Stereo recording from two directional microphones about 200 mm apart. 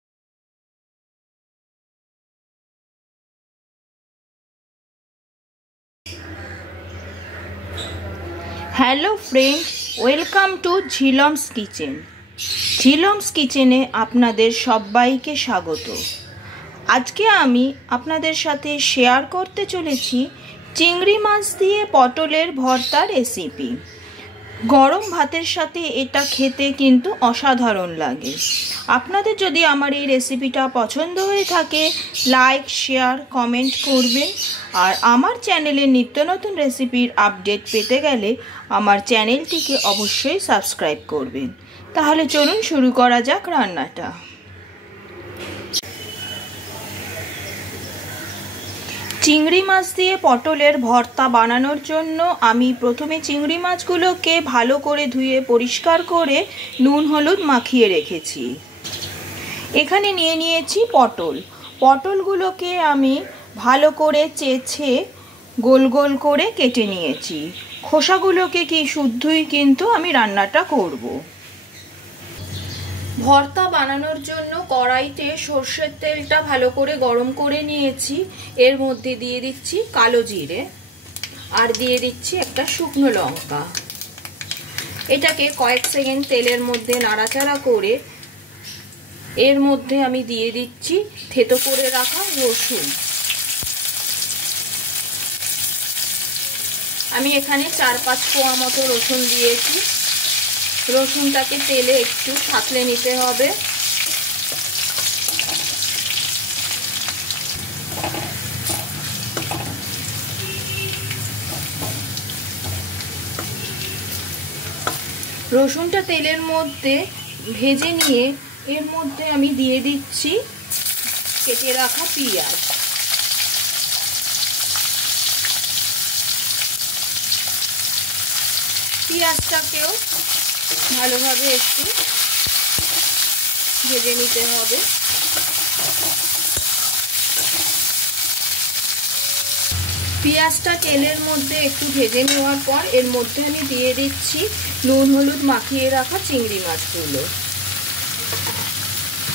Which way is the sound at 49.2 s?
Centre (ahead or behind).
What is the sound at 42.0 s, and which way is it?
A woman's voice, centre (ahead or behind).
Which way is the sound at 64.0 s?
Centre (ahead or behind).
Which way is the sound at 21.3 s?
Centre (ahead or behind).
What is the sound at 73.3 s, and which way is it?
A woman's voice, 40° right (ahead or behind).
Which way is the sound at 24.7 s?
Centre (ahead or behind).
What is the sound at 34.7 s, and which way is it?
A woman's voice, 5° right (ahead or behind).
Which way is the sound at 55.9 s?
15° right (ahead or behind).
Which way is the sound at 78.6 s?
50° right (ahead or behind).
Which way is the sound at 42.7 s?
Centre (ahead or behind).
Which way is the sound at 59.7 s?
Centre (ahead or behind).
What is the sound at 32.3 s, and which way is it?
A woman's voice, centre (ahead or behind).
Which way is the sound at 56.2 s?
Centre (ahead or behind).